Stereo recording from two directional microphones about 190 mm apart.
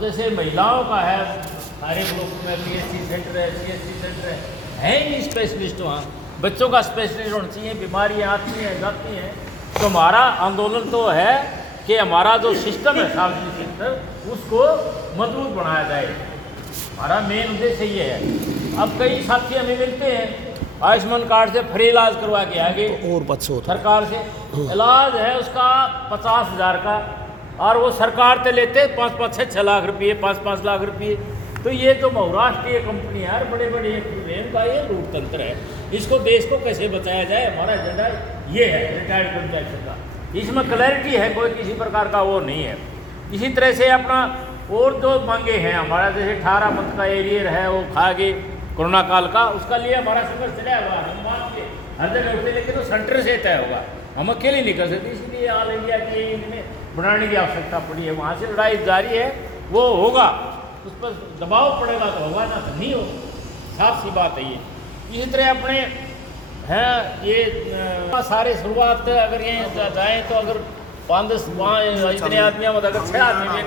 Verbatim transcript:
जैसे महिलाओं का है हमारे ग्रुप में पी एस सी सेंटर है, सी एस सी सेंटर है, है ही नहीं स्पेशलिस्ट वहाँ। बच्चों का स्पेशलिस्ट होना चाहिए, बीमारियाँ आती हैं जाती हैं। तो हमारा आंदोलन तो है कि हमारा जो सिस्टम है सार्वजनिक सेक्टर उसको मजबूत बनाया जाए। हमारा मेन उद्देश्य ये है। अब कई साथी हमें मिलते हैं आयुष्मान कार्ड से फ्री इलाज करवा के आगे और बच्चों सरकार से इलाज है उसका पचास हज़ार का, और वो सरकार से लेते पाँच पाँच छः छः लाख रुपये, पाँच पाँच लाख रुपये। तो ये जो बहुराष्ट्रीय कंपनी है, बड़े बड़े इनका ये लूट तंत्र है। इसको देश को कैसे बचाया जाए, हमारा एजेंडा ये है रिटायर्ड कर्मचारी का। इसमें क्लैरिटी है, कोई किसी प्रकार का वो नहीं है। इसी तरह से अपना और जो मांगे हैं हमारा, जैसे अठारह मंथ का एरियर है वो खा गए कोरोना काल का, उसका लिए हमारा संघर्ष चला हुआ है। हम बात के हर जगह उठते, लेकिन तो सेंटर से तय होगा, हम अकेले नहीं कर सकते। इसलिए ऑल इंडिया की इनमें बनाने की आवश्यकता पड़ी है। वहाँ से लड़ाई जारी है, वो होगा, उस पर दबाव पड़ेगा तो होगा, ना तो नहीं हो, साफ सी बात है ये। इसी तरह अपने हैं ये सारे शुरुआत अगर ये जाएँ तो अगर पाँच दस वहाँ इतने आदमियों में अगर छः आदमी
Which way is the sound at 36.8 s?
45° right (ahead or behind).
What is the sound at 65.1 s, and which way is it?
A man's voice, 20° right (ahead or behind).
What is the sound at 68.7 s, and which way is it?
Speech, 55° left (ahead or behind).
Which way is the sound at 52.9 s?
70° left (ahead or behind).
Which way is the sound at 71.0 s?
40° left (ahead or behind).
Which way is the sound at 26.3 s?
10° left (ahead or behind).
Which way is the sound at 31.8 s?
Centre (ahead or behind).